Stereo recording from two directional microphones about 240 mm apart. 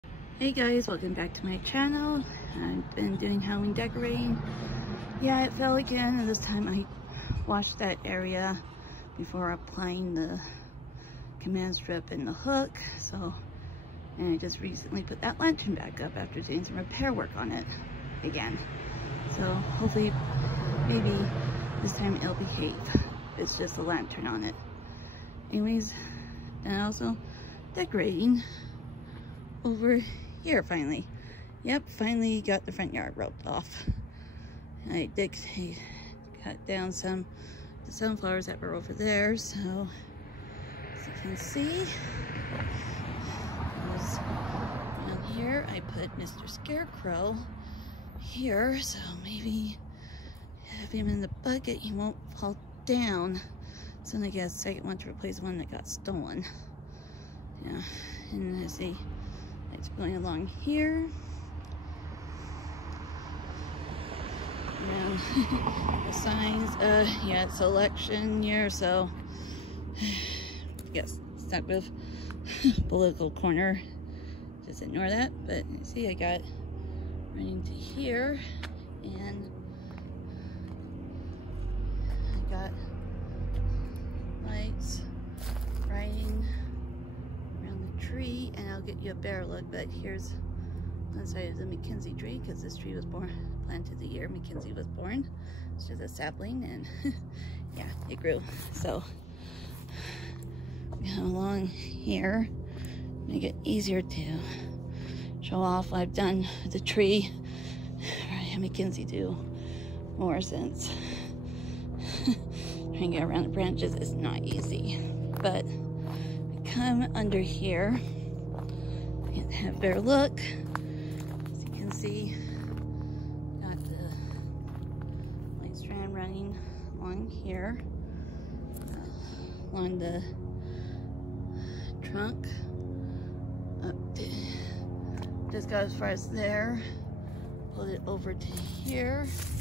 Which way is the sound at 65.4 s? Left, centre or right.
Right.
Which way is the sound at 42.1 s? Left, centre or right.
Left.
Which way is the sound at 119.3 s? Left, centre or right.
Centre.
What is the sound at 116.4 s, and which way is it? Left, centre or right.
Speech, centre.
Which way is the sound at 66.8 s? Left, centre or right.
Centre.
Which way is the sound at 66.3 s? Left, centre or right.
Right.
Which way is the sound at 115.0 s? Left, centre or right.
Centre.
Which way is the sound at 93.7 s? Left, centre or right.
Centre.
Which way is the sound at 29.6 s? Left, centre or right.
Centre.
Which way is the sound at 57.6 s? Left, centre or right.
Centre.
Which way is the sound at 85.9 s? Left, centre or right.
Centre.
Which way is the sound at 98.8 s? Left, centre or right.
Centre.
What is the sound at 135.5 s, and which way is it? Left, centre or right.
Speech, centre.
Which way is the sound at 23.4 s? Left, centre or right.
Centre.